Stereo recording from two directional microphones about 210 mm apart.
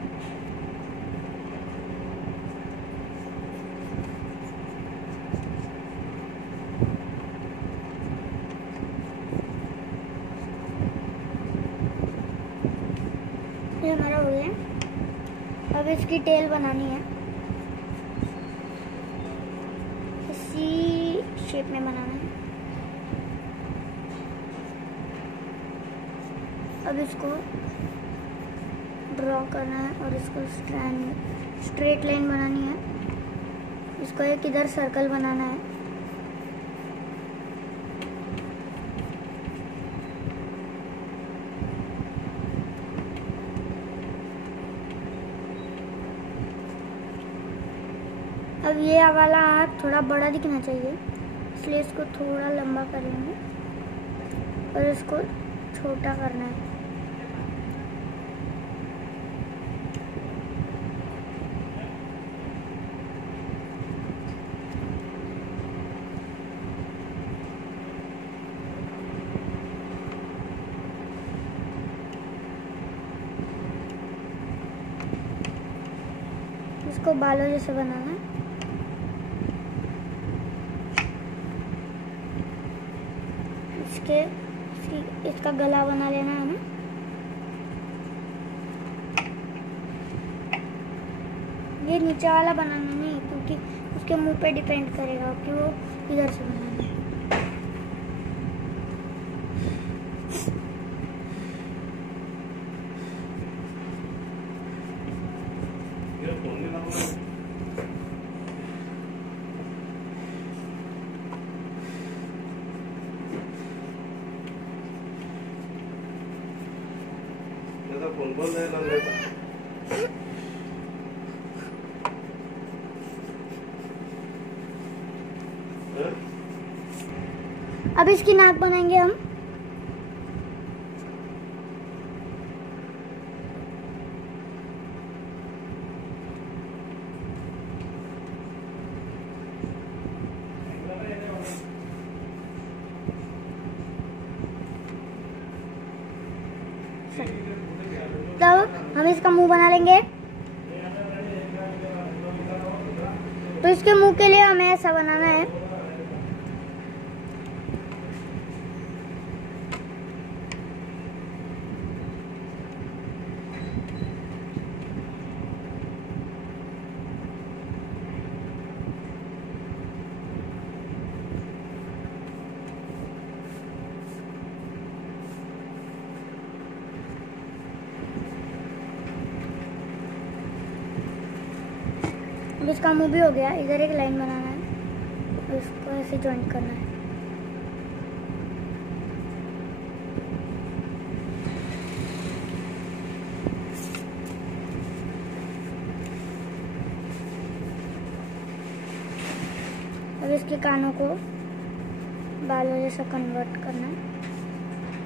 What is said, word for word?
ये हमारा हो गया। अब इसकी टेल बनानी है, इसी शेप में बनाना है। अब इसको ड्रॉ करना है और इसको स्ट्रैंड स्ट्रेट लाइन बनानी है। इसको एक इधर सर्कल बनाना है, अब ये वाला हाथ थोड़ा बड़ा दिखना चाहिए, इसलिए इसको थोड़ा लंबा करेंगे और इसको छोटा करना है। इसको बालों जैसे बनाना है। इसके इसका गला बना लेना है हमें। ये नीचे वाला बनाना नहीं, क्योंकि उसके मुंह पे डिपेंड करेगा कि वो इधर से बनाना है। फोन बंद है लग रहा है। अब इसकी नाक बनाएंगे हम। तब हम इसका मुंह बना लेंगे। तो इसके मुंह के लिए हमें ऐसा बनाना है। इसका मुंह भी हो गया। इधर एक लाइन बनाना है और इसको ऐसे जॉइंट करना है। अब इसके कानों को बालों जैसा कन्वर्ट करना है।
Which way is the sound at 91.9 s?
20° right (ahead or behind).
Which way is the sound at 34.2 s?
20° right (ahead or behind).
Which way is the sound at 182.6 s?
20° right (ahead or behind).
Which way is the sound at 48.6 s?
20° right (ahead or behind).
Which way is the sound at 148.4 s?
20° right (ahead or behind).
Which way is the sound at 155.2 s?
15° right (ahead or behind).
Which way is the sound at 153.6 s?
15° right (ahead or behind).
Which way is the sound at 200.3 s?
20° right (ahead or behind).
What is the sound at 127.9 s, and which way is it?
A woman's voice, 15° right (ahead or behind).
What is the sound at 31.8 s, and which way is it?
A woman's voice, 20° right (ahead or behind).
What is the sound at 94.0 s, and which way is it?
A woman's voice, 30° right (ahead or behind).